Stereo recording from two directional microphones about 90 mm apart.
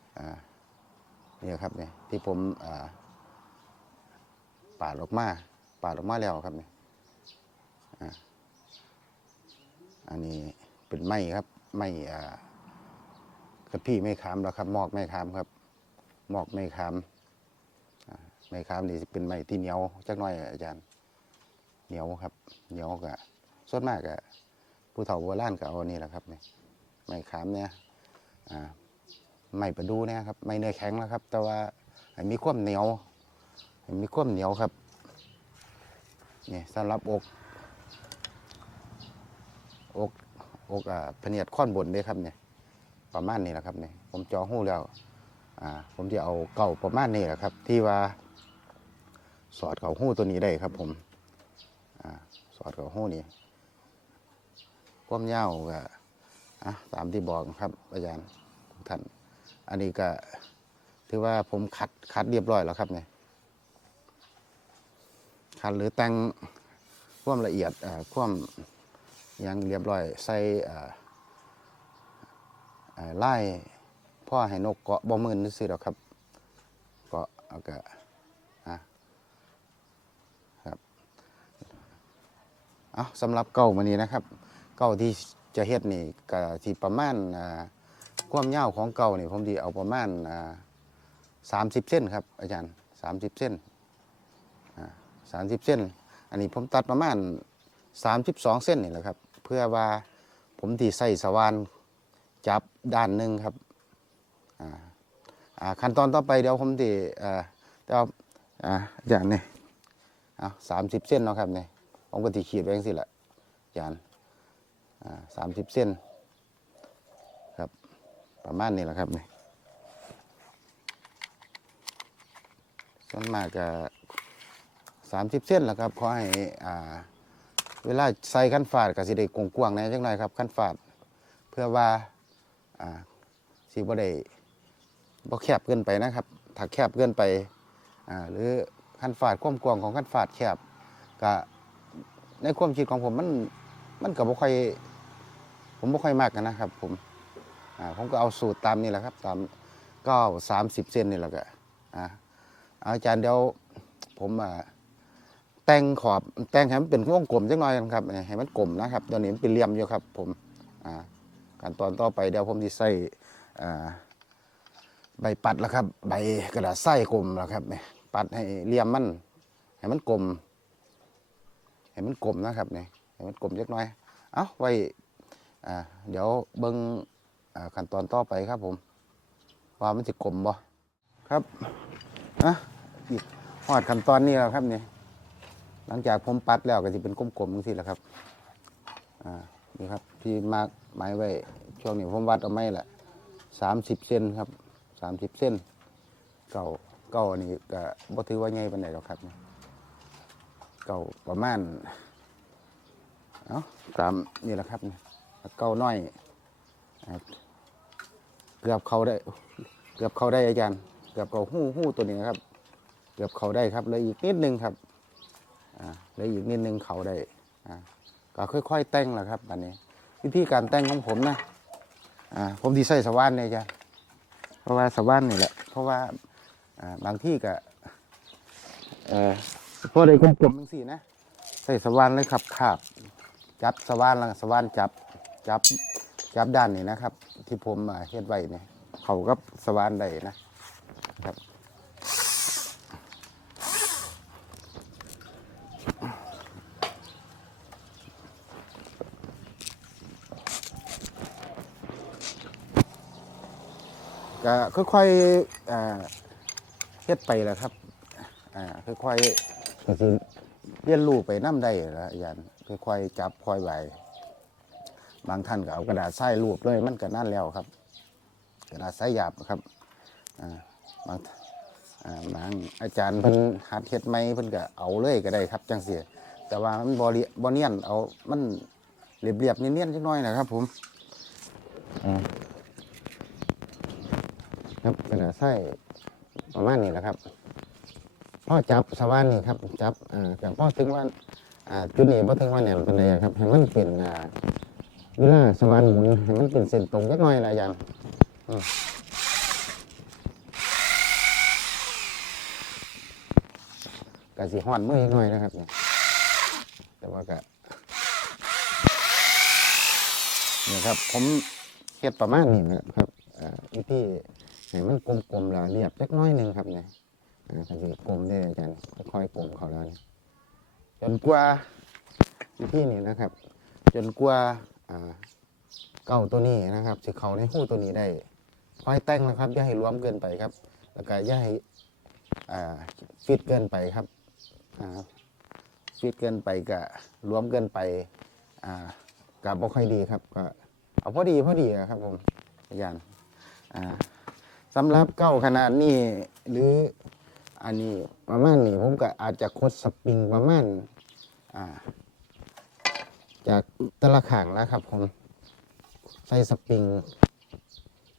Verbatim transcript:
อ่านี่ครับเนี่ยที่ผมอ่าปาดออกมาปาดออกมาแล้วครับเนี่ยอ่าอันนี้เป็นไม้ครับไม้อ่ากระพี่ไม้ขามแล้วครับหมอกไม้ขามครับหมอกไม้ขามไม้ขามนี่เป็นไม้ที่เหนียวจักหน่อยอาจารย์เหนียวครับเหนียวกะส่วนมากกะผู้เฒ่าโบราณก็เอานี่แหละครับเนี่ยไม้ขามเนี่ยอ่าไม้ประดูเนี่ยครับไม้เนื้อแข็งแล้วครับแต่ว่าให้มีความเหนียวให้มีความเหนียวครับนี่สำหรับอกอกอกอ่าพเนียดข้อนบนด้วยครับเนี่ยประมาณนี้แหละครับเนี่ยผมจ่อหู้แล้วอ่าผมจะเอาเก่าประมาณนี้แหละครับที่ว่าสอดเก่าหู้ตัวนี้ได้ครับผมอ่าสอดเก่าหู้นี่ความยาวก็อ่ะตามที่บอกครับอาจารย์ทุกท่านอันนี้ก็ถือว่าผมคัดคัดเรียบร้อยแล้วครับเนี่ยคัดหรือแต่งความละเอียดอ่าความยังเรียบร้อยใส่ไล่พ่อให้นกเกาะบ่มืนซื้อหรอกครับเกาะเอากะครับเอาสำหรับเก่ามานี้นะครับเก่าที่จะเฮ็ดนี่ก็ที่ประมาณความยาวของเก่านี่ผมดีเอาประมาณสามสิบเส้นครับอาจารย์สามสิบเส้นสามสิบเส้นอันนี้ผมตัดประมาณสามสิบสองเส้นนี่แหละครับเพื่อว่าผมที่ใส่สว่านจับด้านหนึ่งครับขั้นตอนต่อไปเดี๋ยวผมที่จะเอาอย่างนี้เอาสามสิบเส้นเนาะครับเนี่ยผมก็ที่ขีดไว้สิแหละอย่างสามสิบเส้นครับประมาณนี้แหละครับเนี่ยส่วนมากจะสามสิบเส้นแหละครับขอให้เวลาใส่ขั้นฝาดกับสิได้กว้างๆนะจังหน่อยครับขั้นฝาดเพื่อว่าอ่าสิบ่ได้บ่แคบเกินไปนะครับถ้าแคบเกินไปอ่าหรือขั้นฝาดความกว้างของขั้นฝาดแคบก็ในความคิดของผมมันมันก็บ่ค่อยผมบ่ค่อยมากนะครับผมอ่าผมก็เอาสูตรตามนี่แหละครับตามก็สามสิบเซนนี่แหละก็อ่าอาจารย์เดี๋ยวผมอ่าแต่งขอบแต่งให้มันเป็นวงกลมจังหน่อยครับให้มันกลมนะครับตอนนี้มันเป็นเหลี่ยมอยู่ครับผมอ่าขั้นตอนต่อไปเดี๋ยวผมจะใส่อ่าใบปัดแล้วครับใบกระดาษไส้กลมแล้วครับเนี่ยปัดให้เหลี่ยมมันให้มันกลมให้มันกลมนะครับเนี่ยให้มันกลมจังหน่อยเอ้าไว้อ่าเดี๋ยวเบิ่งอ่าขั้นตอนต่อไปครับผมว่ามันจะกลมบ่ ครับนะนี่หอดขั้นตอนนี้แล้วครับนี่หลังจากผมปัดแล้วก็จะเป็นกลมๆอย่างนี้แหละครับอ่านี่ครับที่มาร์กไม้ไว้ช่วงนี้ผมวัดเอาไม้แหละสามสิบเซนครับสามสิบเซนเก่าเก่านี่ก็บ่ถือว่าใหญ่ปานใดหรอกครับเก่าประมาณเอ้าตามนี่แหละครับเก่าน้อยเกือบเข้าได้เกือบเข้าได้อาจารย์เกือบเข้าหู้หู้ตัวนี้นะครับเกือบเข้าได้ครับเลยอีกนิดนึงครับอ่าเลยอีกนิดนึงเข้าได้อ่าก็ค่อยๆแต่งแหละครับอันนี้วิธีการแต่งของผมนะอ่าผมดีใส่สว่านเนี่ยอาจารย์เพราะว่าสว่านนี่แหละเพราะว่าอ่าบางที่ก็เอ่อพอได้กลมๆจังซี่นะใส่สว่านเลยครับคาบจับสว่านแล้วสว่านจับจับจับด้านนี่นะครับที่ผมเฮ็ดไว้เนี่ยเขากับสว่านได้นะครับก็ค่อยๆเฮ็ดไปแหละครับค่อยๆก็คือเรียนรู้ไปน้ำได้ละอาจารย์ค่อยๆจับค่อยไหวบางท่านก็เอากระดาษทรายรูปเลยมันก็นั่นแล้วครับกระดาษทรายหยาบครับบางบางอาจารย์เพิ่นหัดเฮ็ดไหมเพิ่นก็เอาเลยก็ได้ครับจังเสียแต่ว่ามันบ่บ่เนียนเอามันเรียบๆเนียนๆจักหน่อยนะครับผมครับกระดาษทรายประมาณนี้แหละครับพ่อจับสว่านนี่ครับจับอ่าแต่พ่อถึงว่าอ่าจุดนี้พ่อถึงว่าเนี่ยเป็นอะไรครับให้มันเป็นอ่าเวลาสว่านหมุนให้มันเป็นเส้นตรงจักหน่อยละอย่างกะสิห่อนมือจักหน่อยนะครับเนี่ยแต่ว่าก็นี่ครับผมเฮ็ดประมาณนี้นะครับอ่าวิธีให้มันกลมๆแล้วเรียบจักหน่อยนึงครับเนี่ยอ่าก็สิกลมได้อาจารย์ค่อยๆกลมเขาแล้วจนกว่าวิธีนี้นะครับจนกว่าอ่าเก้าตัวนี้นะครับสิเข้าในหู้ตัวนี้ได้ค่อยแต่งนะครับอย่าให้รวมเกินไปครับแล้วก็อย่าให้อ่าฟิตเกินไปครับอ่าฟิตเกินไปก็รวมเกินไปอ่าก็บ่ค่อยดีครับก็เอาพอดีพอดีครับผมอาจารย์อ่าสำหรับเก้าขนาดนี้หรืออันนี้ประมาณนี้ผมก็อาจจะคดสปริงประมาณอ่าจากแต่ละข้างแล้วครับผมใส่สปริง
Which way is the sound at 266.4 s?
20° left (ahead or behind).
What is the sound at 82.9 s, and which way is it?
Speech, centre (ahead or behind).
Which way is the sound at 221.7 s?
Centre (ahead or behind).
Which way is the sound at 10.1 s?
5° left (ahead or behind).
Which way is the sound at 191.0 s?
10° left (ahead or behind).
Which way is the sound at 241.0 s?
55° left (ahead or behind).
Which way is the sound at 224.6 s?
25° left (ahead or behind).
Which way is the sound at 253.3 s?
35° left (ahead or behind).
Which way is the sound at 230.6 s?
20° left (ahead or behind).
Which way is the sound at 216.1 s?
20° left (ahead or behind).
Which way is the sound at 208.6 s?
20° left (ahead or behind).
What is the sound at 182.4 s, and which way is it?
Speech, 40° left (ahead or behind).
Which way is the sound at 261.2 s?
45° left (ahead or behind).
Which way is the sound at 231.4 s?
20° left (ahead or behind).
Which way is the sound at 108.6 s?
15° left (ahead or behind).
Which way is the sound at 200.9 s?
25° left (ahead or behind).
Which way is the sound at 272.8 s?
30° left (ahead or behind).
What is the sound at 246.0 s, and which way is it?
Dog, 25° left (ahead or behind).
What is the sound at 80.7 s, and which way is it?
Speech, centre (ahead or behind).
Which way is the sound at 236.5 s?
35° left (ahead or behind).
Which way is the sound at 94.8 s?
5° left (ahead or behind).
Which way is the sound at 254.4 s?
30° left (ahead or behind).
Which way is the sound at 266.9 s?
35° left (ahead or behind).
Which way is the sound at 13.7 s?
Centre (ahead or behind).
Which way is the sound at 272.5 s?
Centre (ahead or behind).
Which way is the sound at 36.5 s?
Centre (ahead or behind).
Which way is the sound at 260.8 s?
25° left (ahead or behind).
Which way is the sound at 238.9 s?
35° left (ahead or behind).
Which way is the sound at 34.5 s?
Centre (ahead or behind).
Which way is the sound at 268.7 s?
35° left (ahead or behind).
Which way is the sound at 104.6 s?
Centre (ahead or behind).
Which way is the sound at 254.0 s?
50° left (ahead or behind).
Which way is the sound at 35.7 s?
20° left (ahead or behind).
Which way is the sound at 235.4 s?
30° left (ahead or behind).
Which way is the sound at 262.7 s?
40° left (ahead or behind).